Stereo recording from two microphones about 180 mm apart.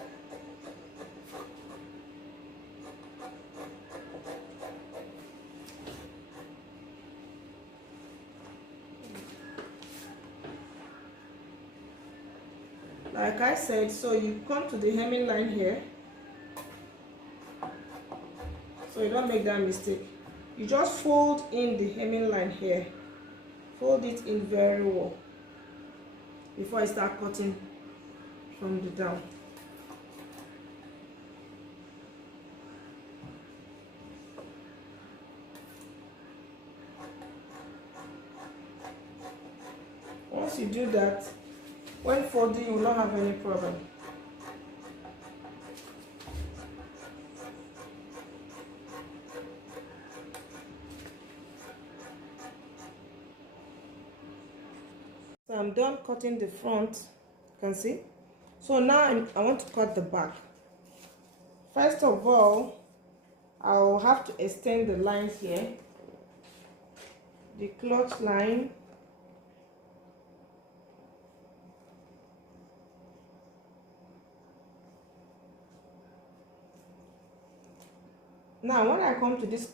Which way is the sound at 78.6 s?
35° right (ahead or behind).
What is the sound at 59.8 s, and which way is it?
Speech, 50° right (ahead or behind).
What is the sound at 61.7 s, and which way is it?
Speech, 45° right (ahead or behind).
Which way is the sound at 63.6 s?
50° right (ahead or behind).